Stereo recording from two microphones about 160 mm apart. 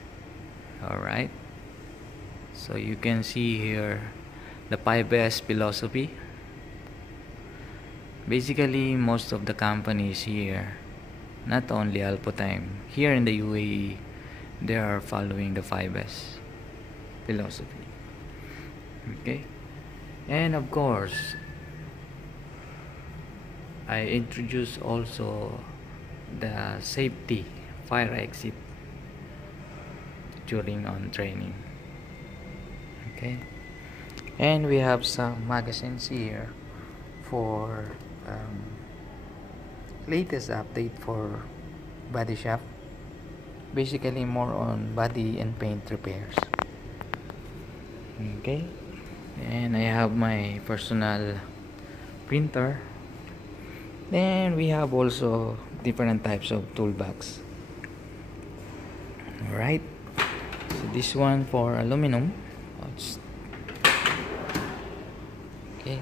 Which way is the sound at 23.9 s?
10° left (ahead or behind).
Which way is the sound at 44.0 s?
5° left (ahead or behind).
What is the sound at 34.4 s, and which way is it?
Speech, 10° right (ahead or behind).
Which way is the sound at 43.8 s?
5° left (ahead or behind).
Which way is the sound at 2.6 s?
5° left (ahead or behind).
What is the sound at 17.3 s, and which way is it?
Speech, centre (ahead or behind).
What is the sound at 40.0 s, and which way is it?
A man's voice, centre (ahead or behind).